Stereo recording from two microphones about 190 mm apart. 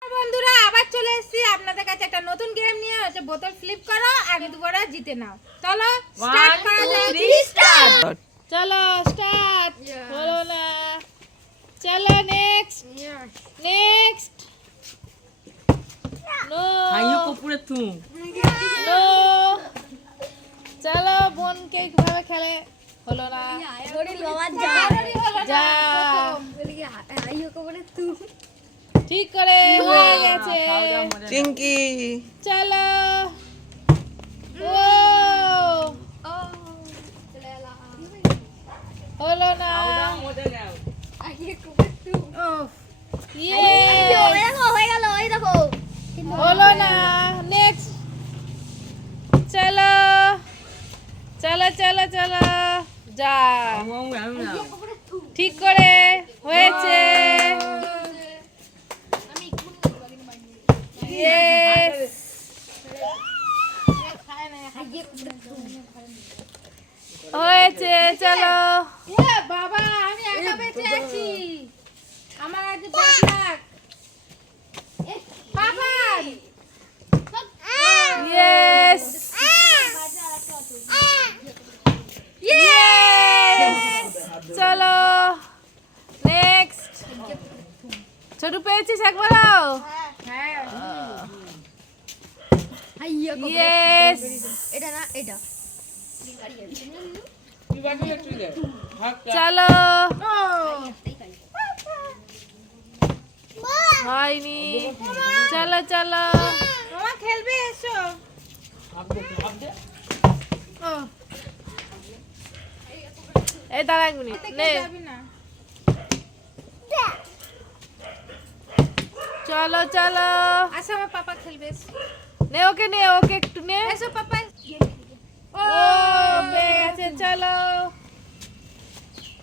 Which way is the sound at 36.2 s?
Centre (ahead or behind).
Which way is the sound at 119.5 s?
10° left (ahead or behind).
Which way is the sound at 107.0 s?
5° right (ahead or behind).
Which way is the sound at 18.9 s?
25° left (ahead or behind).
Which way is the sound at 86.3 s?
10° left (ahead or behind).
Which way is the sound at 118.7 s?
Centre (ahead or behind).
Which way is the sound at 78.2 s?
10° left (ahead or behind).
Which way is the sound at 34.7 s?
20° left (ahead or behind).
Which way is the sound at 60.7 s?
10° right (ahead or behind).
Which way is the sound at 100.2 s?
5° right (ahead or behind).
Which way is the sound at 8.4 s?
30° left (ahead or behind).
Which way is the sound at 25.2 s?
10° left (ahead or behind).